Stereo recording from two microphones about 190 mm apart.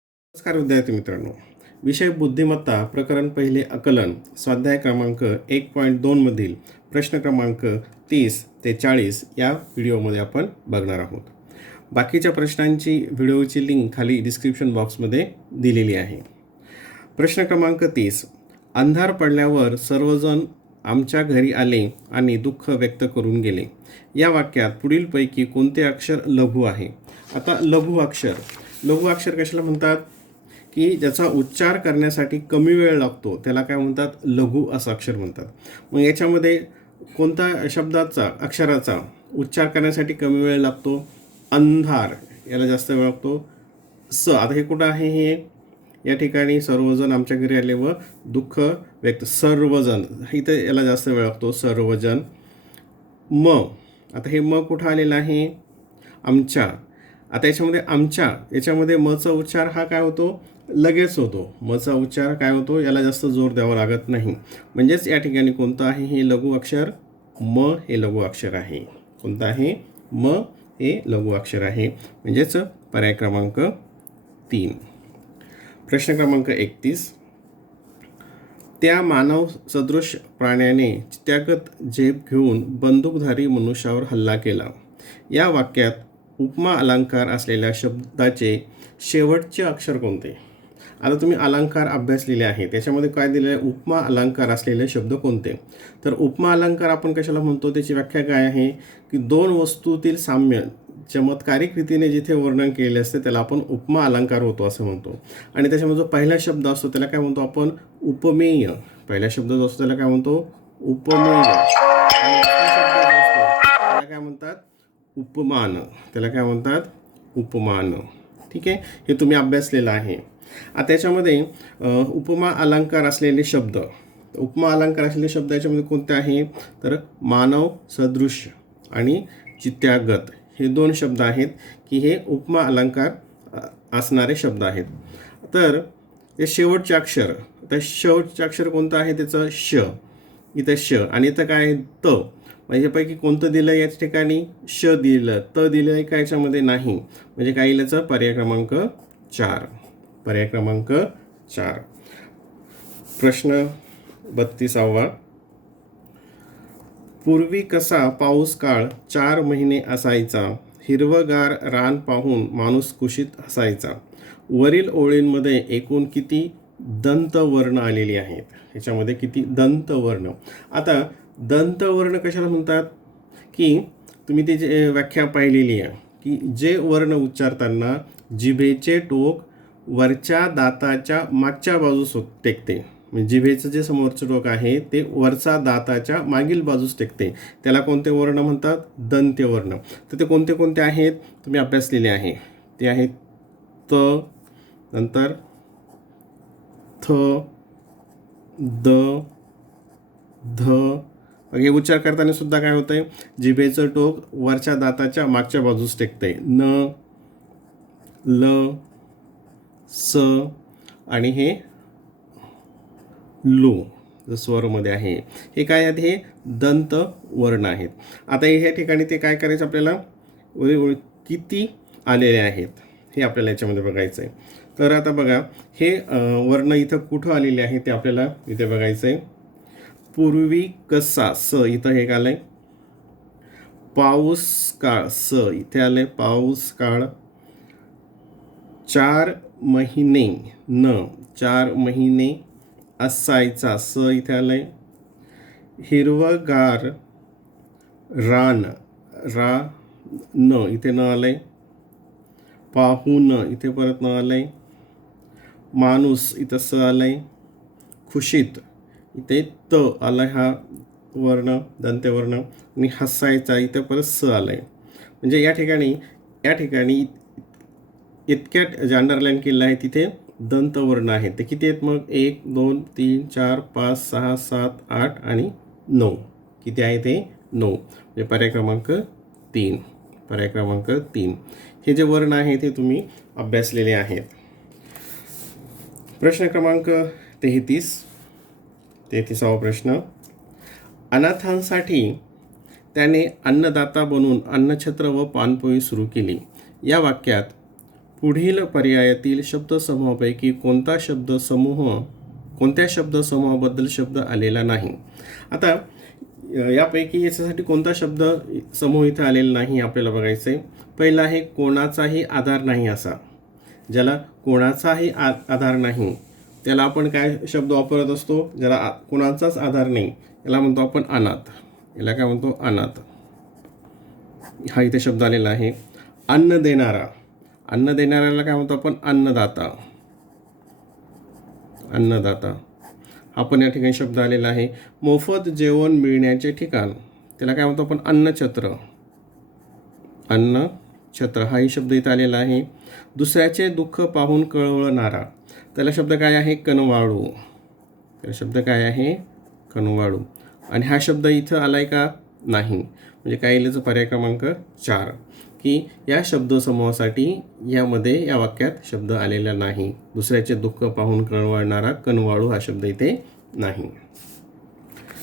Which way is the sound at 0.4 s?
50° right (ahead or behind).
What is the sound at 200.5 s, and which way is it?
Speech, 60° right (ahead or behind).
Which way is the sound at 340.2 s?
60° right (ahead or behind).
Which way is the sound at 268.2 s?
60° right (ahead or behind).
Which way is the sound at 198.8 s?
60° right (ahead or behind).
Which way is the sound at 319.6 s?
55° right (ahead or behind).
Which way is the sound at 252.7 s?
55° right (ahead or behind).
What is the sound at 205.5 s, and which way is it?
Speech, 60° right (ahead or behind).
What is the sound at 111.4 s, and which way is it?
Music, 65° left (ahead or behind).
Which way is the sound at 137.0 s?
55° right (ahead or behind).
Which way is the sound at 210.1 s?
60° right (ahead or behind).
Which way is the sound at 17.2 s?
55° right (ahead or behind).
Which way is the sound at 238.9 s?
55° right (ahead or behind).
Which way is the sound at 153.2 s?
50° right (ahead or behind).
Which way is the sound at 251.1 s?
60° right (ahead or behind).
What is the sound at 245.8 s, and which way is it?
Speech, 60° right (ahead or behind).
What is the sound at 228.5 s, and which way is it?
Speech, 55° right (ahead or behind).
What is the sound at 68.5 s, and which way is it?
Speech, 45° right (ahead or behind).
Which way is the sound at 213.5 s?
55° right (ahead or behind).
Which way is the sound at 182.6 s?
55° right (ahead or behind).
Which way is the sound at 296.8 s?
60° right (ahead or behind).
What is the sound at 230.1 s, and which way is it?
Speech, 60° right (ahead or behind).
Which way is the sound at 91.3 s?
55° right (ahead or behind).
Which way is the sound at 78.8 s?
55° right (ahead or behind).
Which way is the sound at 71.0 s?
55° right (ahead or behind).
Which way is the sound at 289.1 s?
45° right (ahead or behind).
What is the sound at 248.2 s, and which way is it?
Speech, 60° right (ahead or behind).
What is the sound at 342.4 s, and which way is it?
Speech, 60° right (ahead or behind).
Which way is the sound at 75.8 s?
45° right (ahead or behind).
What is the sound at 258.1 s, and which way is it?
Speech, 60° right (ahead or behind).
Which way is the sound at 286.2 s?
50° right (ahead or behind).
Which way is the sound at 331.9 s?
60° right (ahead or behind).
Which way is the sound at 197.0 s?
60° right (ahead or behind).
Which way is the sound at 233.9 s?
55° right (ahead or behind).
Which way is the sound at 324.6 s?
60° right (ahead or behind).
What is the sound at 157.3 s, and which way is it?
Speech, 55° right (ahead or behind).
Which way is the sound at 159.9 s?
55° right (ahead or behind).